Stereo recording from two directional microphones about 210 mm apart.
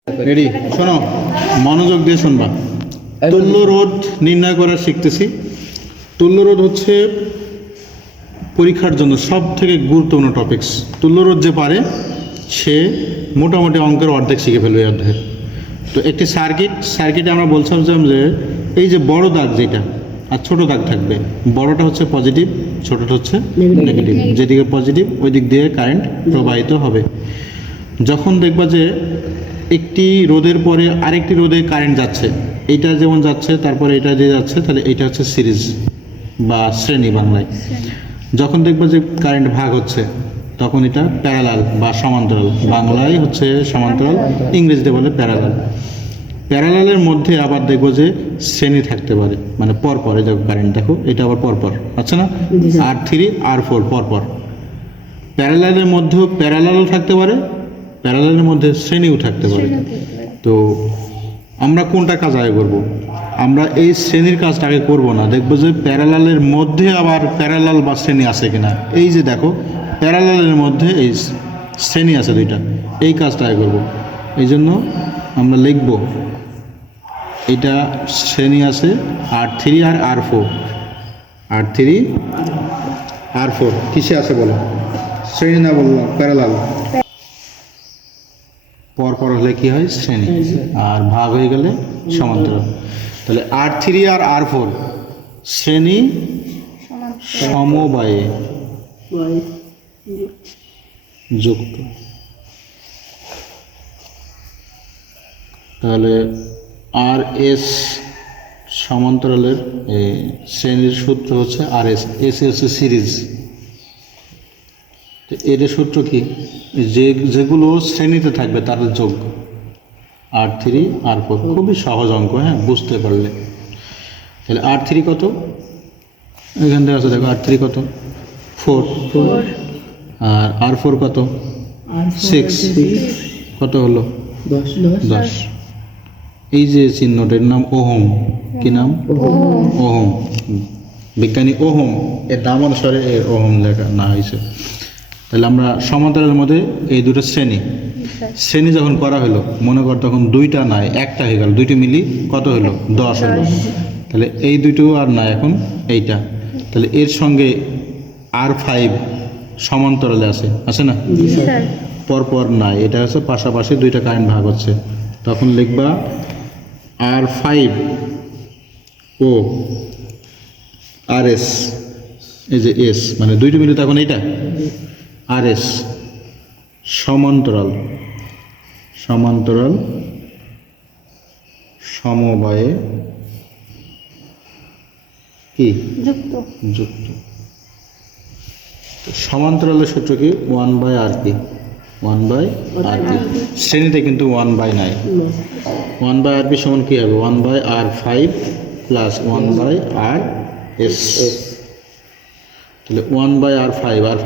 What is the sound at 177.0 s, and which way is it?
A man's voice, 45° right (ahead or behind).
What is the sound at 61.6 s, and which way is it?
A man's voice, 55° right (ahead or behind).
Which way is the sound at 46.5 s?
50° right (ahead or behind).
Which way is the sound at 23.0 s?
60° right (ahead or behind).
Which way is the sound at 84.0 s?
50° right (ahead or behind).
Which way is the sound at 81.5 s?
50° right (ahead or behind).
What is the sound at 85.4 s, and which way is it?
A man's voice, 45° right (ahead or behind).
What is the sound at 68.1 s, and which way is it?
A man's voice, 50° right (ahead or behind).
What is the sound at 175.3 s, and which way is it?
A man's voice, 50° right (ahead or behind).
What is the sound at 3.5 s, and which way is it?
A man's voice, 60° right (ahead or behind).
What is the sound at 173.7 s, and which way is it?
A man's voice, 50° right (ahead or behind).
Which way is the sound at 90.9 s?
50° right (ahead or behind).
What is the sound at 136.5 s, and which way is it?
A man's voice, 55° right (ahead or behind).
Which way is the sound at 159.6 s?
55° right (ahead or behind).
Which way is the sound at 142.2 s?
45° right (ahead or behind).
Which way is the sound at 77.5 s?
55° right (ahead or behind).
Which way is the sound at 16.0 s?
55° right (ahead or behind).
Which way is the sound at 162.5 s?
50° right (ahead or behind).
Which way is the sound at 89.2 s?
55° right (ahead or behind).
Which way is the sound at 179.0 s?
40° right (ahead or behind).